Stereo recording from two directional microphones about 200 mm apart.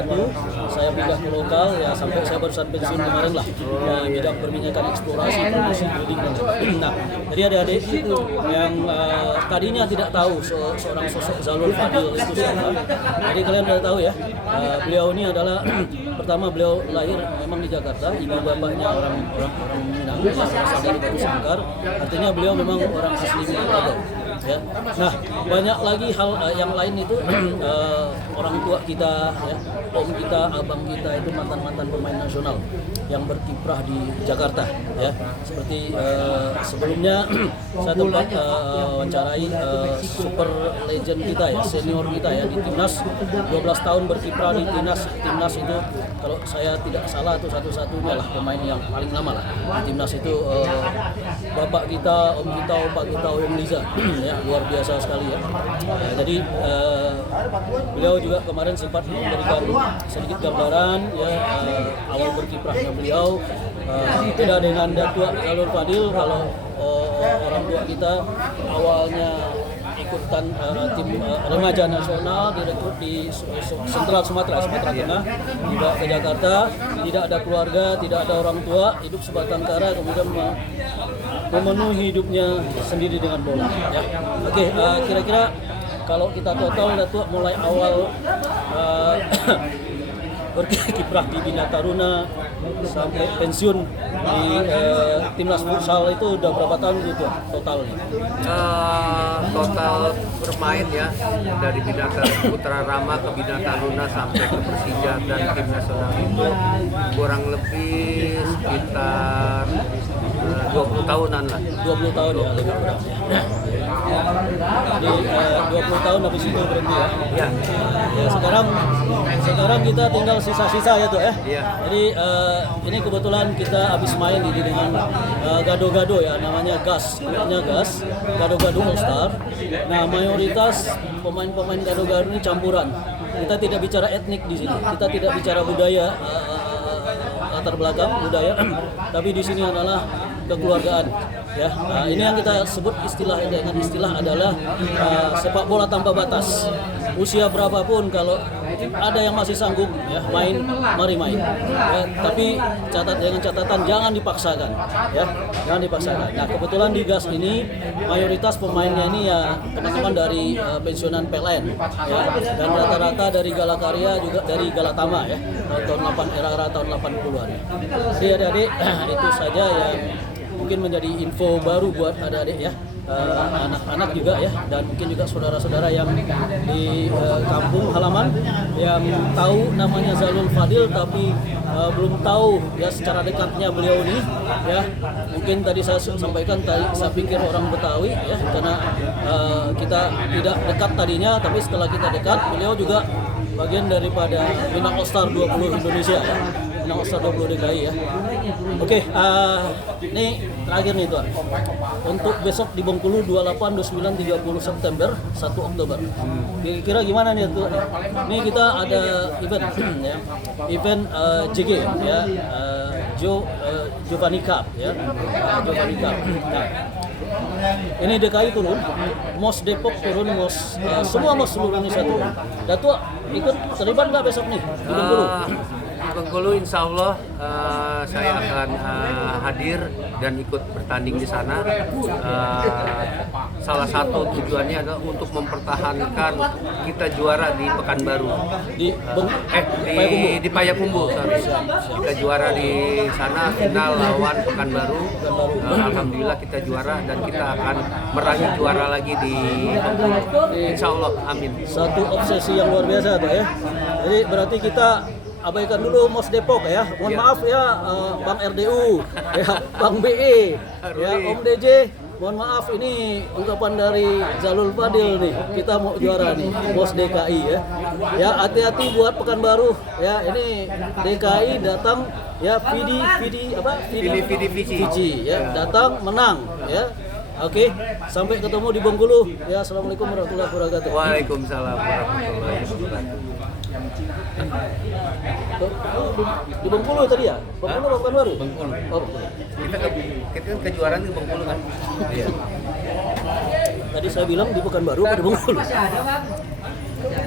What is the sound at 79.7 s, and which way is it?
A man's voice, 25° left (ahead or behind).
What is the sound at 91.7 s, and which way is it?
A man's voice, 25° left (ahead or behind).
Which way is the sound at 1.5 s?
25° left (ahead or behind).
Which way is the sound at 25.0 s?
25° left (ahead or behind).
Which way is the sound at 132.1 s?
25° left (ahead or behind).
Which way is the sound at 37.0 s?
25° left (ahead or behind).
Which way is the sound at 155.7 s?
25° left (ahead or behind).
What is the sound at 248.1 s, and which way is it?
Speech, 10° right (ahead or behind).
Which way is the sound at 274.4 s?
10° right (ahead or behind).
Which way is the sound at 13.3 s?
25° left (ahead or behind).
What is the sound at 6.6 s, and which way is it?
A man's voice, 30° left (ahead or behind).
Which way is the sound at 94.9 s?
25° left (ahead or behind).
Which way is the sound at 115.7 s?
25° left (ahead or behind).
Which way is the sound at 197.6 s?
25° left (ahead or behind).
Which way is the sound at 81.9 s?
25° left (ahead or behind).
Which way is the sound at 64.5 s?
25° left (ahead or behind).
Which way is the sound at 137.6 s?
25° left (ahead or behind).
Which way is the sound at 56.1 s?
25° left (ahead or behind).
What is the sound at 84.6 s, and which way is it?
A man's voice, 30° left (ahead or behind).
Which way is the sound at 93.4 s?
25° left (ahead or behind).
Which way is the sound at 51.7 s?
25° left (ahead or behind).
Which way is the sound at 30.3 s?
25° left (ahead or behind).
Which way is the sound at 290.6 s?
5° right (ahead or behind).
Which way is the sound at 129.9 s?
30° left (ahead or behind).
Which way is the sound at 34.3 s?
25° left (ahead or behind).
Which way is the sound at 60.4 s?
25° left (ahead or behind).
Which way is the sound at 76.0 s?
25° left (ahead or behind).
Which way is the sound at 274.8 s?
20° left (ahead or behind).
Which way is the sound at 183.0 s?
25° left (ahead or behind).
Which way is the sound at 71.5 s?
25° left (ahead or behind).